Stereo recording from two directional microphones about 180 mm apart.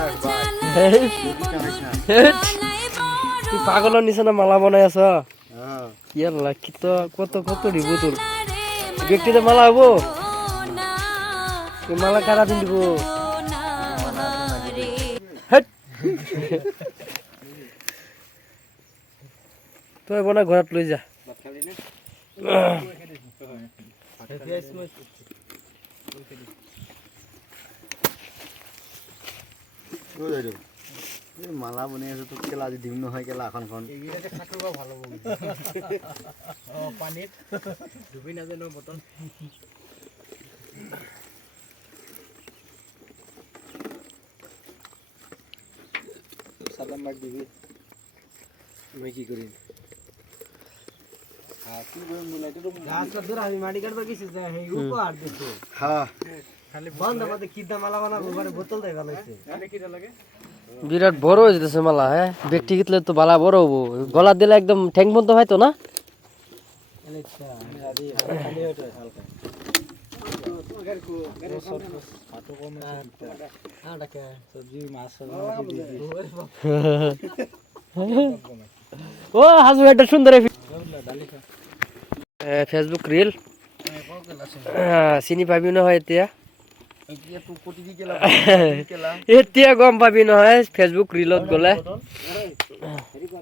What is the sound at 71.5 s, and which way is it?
Speech, 30° left (ahead or behind).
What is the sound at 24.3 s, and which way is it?
Speech, 40° left (ahead or behind).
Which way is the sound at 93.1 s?
30° left (ahead or behind).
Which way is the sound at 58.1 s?
40° left (ahead or behind).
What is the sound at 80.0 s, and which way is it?
Speech, 5° right (ahead or behind).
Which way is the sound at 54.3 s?
30° left (ahead or behind).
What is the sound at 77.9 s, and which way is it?
A man's voice, 25° right (ahead or behind).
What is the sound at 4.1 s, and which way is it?
Speech, 5° right (ahead or behind).